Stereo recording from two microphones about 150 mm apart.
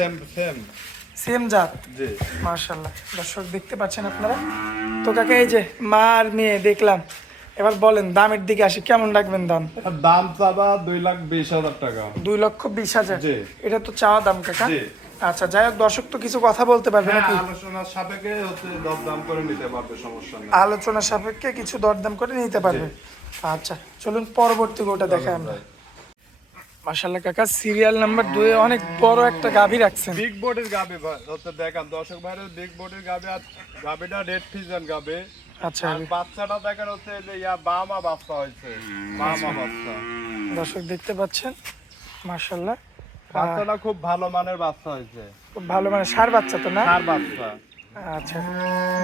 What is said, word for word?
Same same same জাত, জি মাশাআল্লাহ। দর্শক দেখতে পাচ্ছেন আপনারা। তো কাকা এই যে মা আর মেয়ে দেখলাম, এবার বলেন দামের দিকে আসি, কেমন রাখবেন দাম? দাম চাওয়া দুই লাখ বিশ হাজার টাকা। দুই লক্ষ বিশ হাজার, এটা তো চাওয়া দাম কাকা। আচ্ছা যাই হোক, দর্শক তো কিছু কথা বলতে পারবে নাকি? আলোচনার সাপেক্ষে হচ্ছে দরদাম করে নিতে পারবে, সমস্যা নেই। আলোচনার সাপেক্ষে কিছু দরদাম করে নিতে পারবে। আচ্ছা চলুন পরবর্তী গোটা দেখাই আমরা। মাশাআল্লাহ কাকা সিরিয়াল নাম্বার দুই এ অনেক বড় একটা গাভী রাখছেন। বিগ বডির গাভী ভাই, হচ্ছে দেখেন দর্শক ভাইরা, বিগ বডির গাভী। আর গাভীটা রেড ফিজিয়ান গাভী। আচ্ছা আর বাচ্চাটা দেখেন হচ্ছে যে ইয়া বামা বাচ্চা হইছে, বামা বাচ্চা দর্শক দেখতে পাচ্ছেন। মাশাআল্লাহ বাচ্চাটা খুব ভালো মানের বাচ্চা হইছে, খুব ভালো মানের ষাঁড় বাচ্চা তো না? ষাঁড় বাচ্চা। আচ্ছা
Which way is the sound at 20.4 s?
Centre (ahead or behind).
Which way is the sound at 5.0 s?
15° left (ahead or behind).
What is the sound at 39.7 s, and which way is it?
Moo, 90° left.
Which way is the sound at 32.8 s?
Centre (ahead or behind).